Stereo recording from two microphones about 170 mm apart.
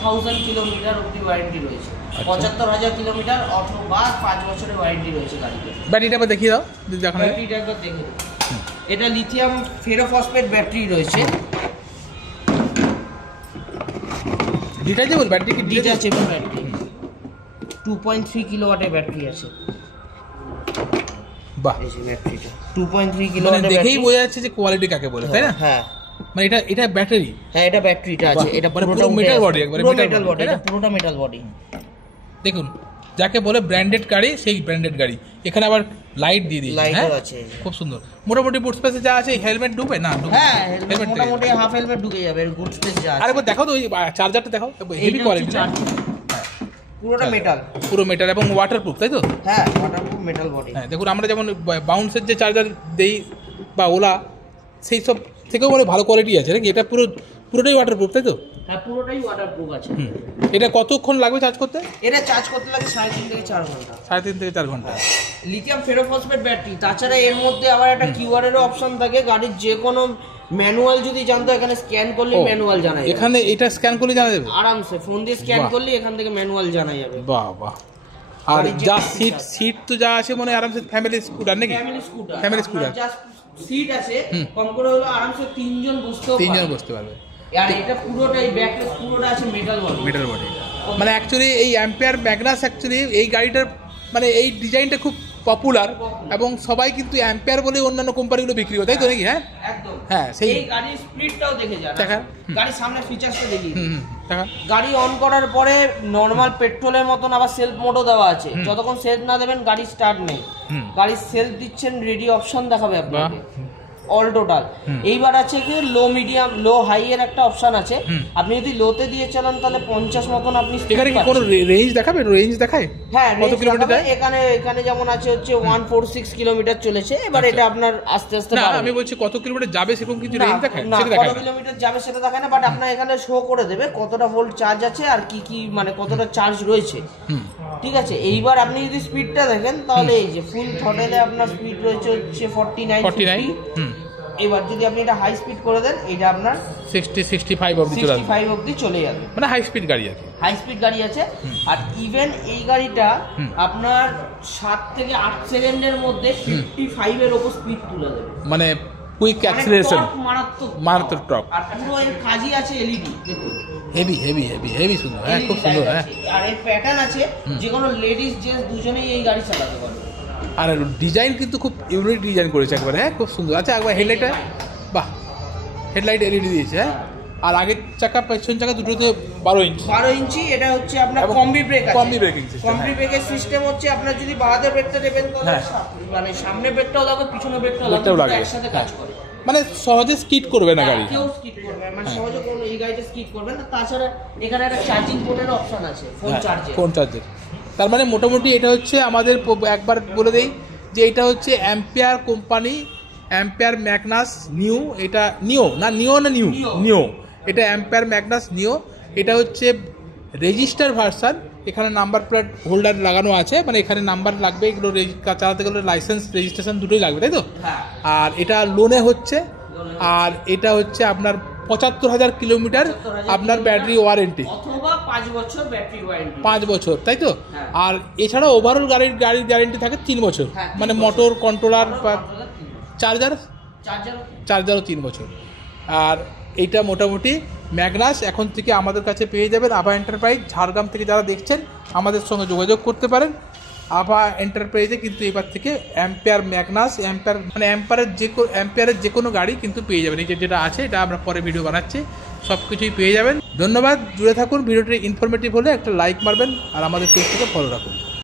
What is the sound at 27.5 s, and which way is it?
A man's voice, 60° left (ahead or behind).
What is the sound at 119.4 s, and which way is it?
Speech, 40° left (ahead or behind).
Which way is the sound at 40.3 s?
90° left.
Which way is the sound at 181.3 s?
90° left.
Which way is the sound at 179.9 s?
75° left (ahead or behind).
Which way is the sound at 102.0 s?
20° left (ahead or behind).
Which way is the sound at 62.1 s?
50° left (ahead or behind).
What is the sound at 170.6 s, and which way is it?
A man's voice, 15° left (ahead or behind).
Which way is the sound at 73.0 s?
20° left (ahead or behind).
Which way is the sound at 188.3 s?
40° left (ahead or behind).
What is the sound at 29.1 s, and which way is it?
A man's voice, 10° left (ahead or behind).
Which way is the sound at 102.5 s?
40° left (ahead or behind).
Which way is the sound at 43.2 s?
5° left (ahead or behind).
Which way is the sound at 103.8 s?
20° left (ahead or behind).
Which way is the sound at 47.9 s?
5° left (ahead or behind).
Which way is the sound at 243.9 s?
20° left (ahead or behind).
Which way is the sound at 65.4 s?
55° left (ahead or behind).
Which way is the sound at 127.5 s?
35° left (ahead or behind).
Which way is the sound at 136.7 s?
35° left (ahead or behind).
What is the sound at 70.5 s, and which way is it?
A man's voice, 30° left (ahead or behind).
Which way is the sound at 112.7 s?
40° left (ahead or behind).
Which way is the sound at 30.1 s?
50° left (ahead or behind).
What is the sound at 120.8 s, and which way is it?
A woman's voice, 10° left (ahead or behind).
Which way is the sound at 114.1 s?
40° left (ahead or behind).